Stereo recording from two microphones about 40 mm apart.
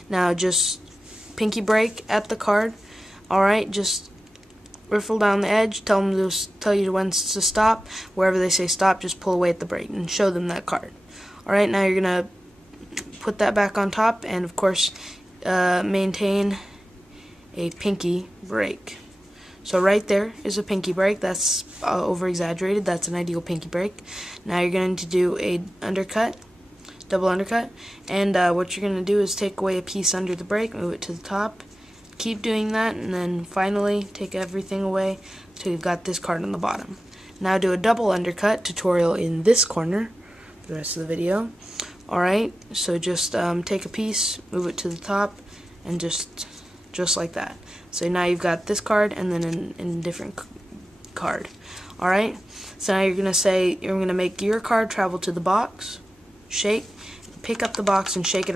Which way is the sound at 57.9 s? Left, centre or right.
Centre.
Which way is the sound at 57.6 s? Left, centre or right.
Centre.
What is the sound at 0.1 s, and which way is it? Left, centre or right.
A woman's voice, centre.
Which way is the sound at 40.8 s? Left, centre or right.
Right.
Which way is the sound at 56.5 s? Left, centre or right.
Centre.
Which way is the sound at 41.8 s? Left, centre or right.
Centre.